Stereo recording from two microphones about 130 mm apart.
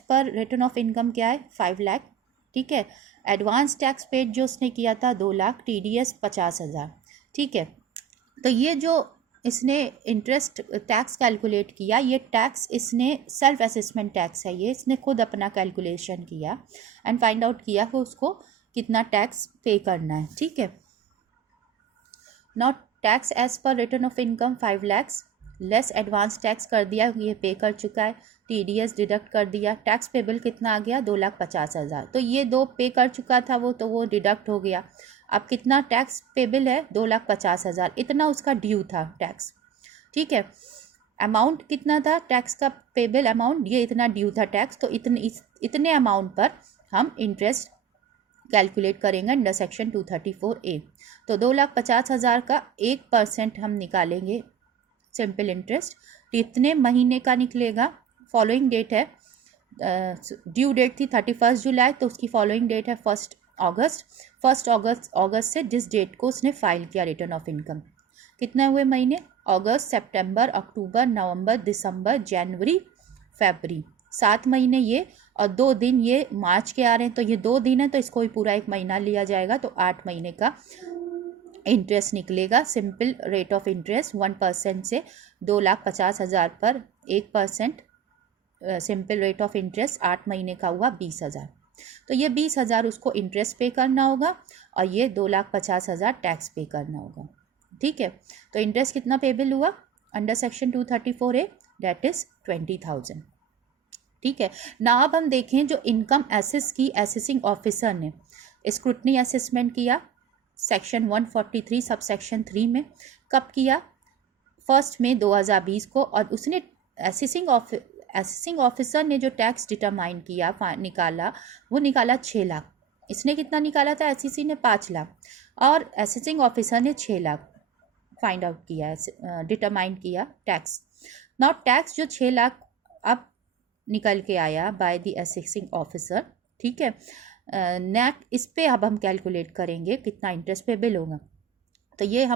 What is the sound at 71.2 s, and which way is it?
A woman's voice, 60° right (ahead or behind).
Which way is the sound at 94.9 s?
55° right (ahead or behind).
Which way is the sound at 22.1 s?
55° right (ahead or behind).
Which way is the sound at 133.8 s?
70° right (ahead or behind).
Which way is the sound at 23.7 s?
55° right (ahead or behind).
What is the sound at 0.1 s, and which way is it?
A woman's voice, 65° right (ahead or behind).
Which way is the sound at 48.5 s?
60° right (ahead or behind).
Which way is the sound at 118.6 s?
60° right (ahead or behind).